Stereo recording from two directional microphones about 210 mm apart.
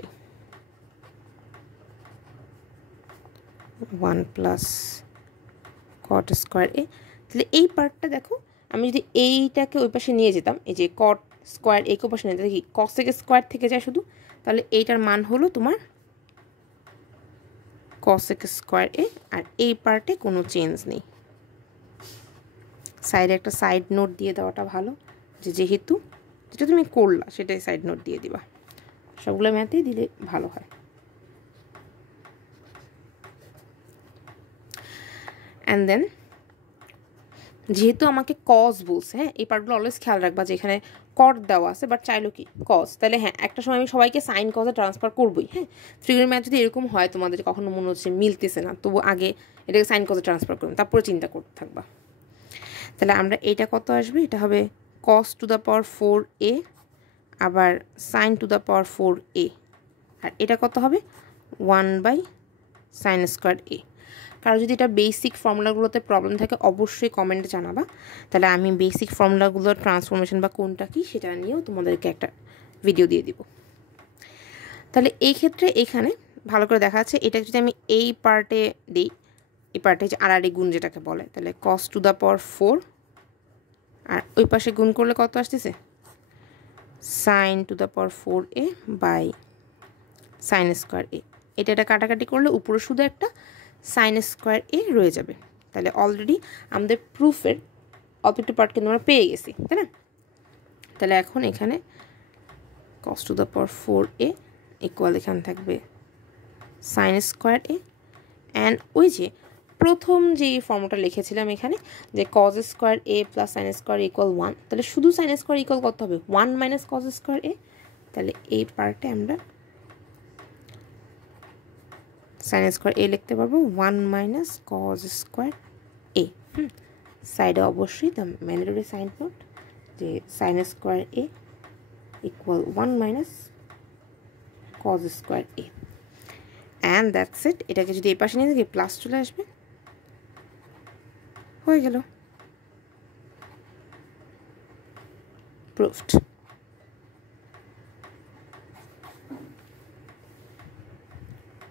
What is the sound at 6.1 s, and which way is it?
A woman's voice, 50° left (ahead or behind).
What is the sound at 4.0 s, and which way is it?
A woman's voice, 50° left (ahead or behind).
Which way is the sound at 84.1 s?
50° left (ahead or behind).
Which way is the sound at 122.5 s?
45° left (ahead or behind).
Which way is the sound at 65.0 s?
40° left (ahead or behind).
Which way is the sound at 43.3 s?
35° left (ahead or behind).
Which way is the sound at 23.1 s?
50° left (ahead or behind).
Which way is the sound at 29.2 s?
35° left (ahead or behind).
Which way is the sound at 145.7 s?
45° left (ahead or behind).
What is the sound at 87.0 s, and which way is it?
A woman's voice, 50° left (ahead or behind).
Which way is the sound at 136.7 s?
50° left (ahead or behind).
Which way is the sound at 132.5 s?
35° left (ahead or behind).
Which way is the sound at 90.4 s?
50° left (ahead or behind).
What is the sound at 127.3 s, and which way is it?
A woman's voice, 40° left (ahead or behind).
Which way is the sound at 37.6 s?
50° left (ahead or behind).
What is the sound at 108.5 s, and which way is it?
A woman's voice, 50° left (ahead or behind).